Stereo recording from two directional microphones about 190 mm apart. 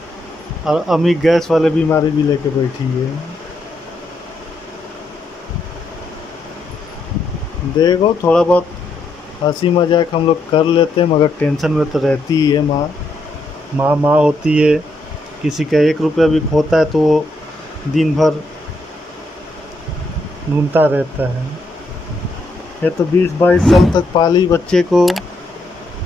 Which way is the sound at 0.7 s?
Centre (ahead or behind).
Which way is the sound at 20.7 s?
10° right (ahead or behind).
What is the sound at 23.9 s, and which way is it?
Speech, 20° left (ahead or behind).